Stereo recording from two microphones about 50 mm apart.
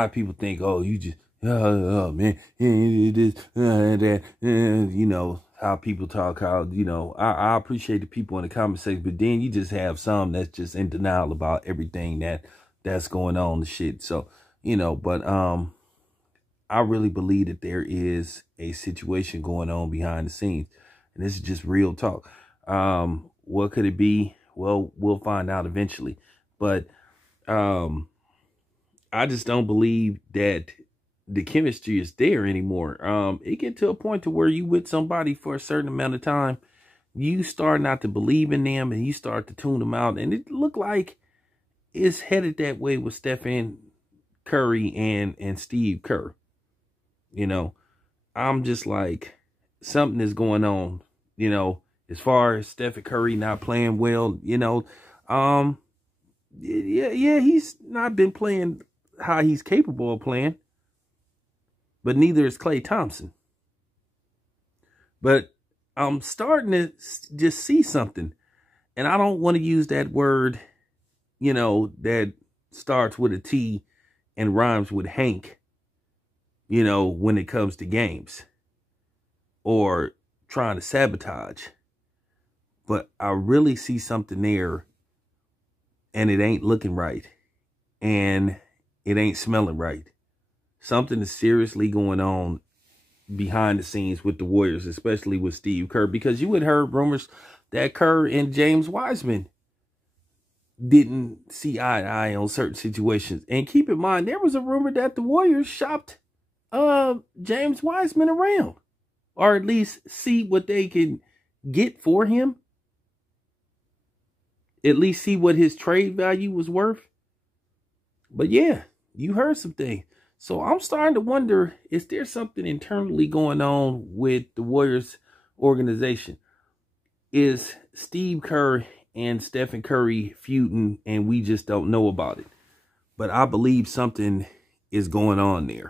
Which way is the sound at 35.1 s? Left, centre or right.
Right.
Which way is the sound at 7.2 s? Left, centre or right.
Centre.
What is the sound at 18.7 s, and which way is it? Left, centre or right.
Speech, left.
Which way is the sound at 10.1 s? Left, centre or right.
Centre.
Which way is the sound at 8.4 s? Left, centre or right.
Left.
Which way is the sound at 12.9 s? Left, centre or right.
Left.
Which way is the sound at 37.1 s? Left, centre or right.
Right.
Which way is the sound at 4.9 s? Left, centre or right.
Centre.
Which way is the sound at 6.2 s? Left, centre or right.
Left.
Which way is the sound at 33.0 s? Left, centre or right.
Centre.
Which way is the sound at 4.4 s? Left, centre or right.
Right.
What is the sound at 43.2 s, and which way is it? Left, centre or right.
Speech, centre.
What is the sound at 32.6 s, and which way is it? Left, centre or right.
Speech, left.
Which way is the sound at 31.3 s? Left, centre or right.
Centre.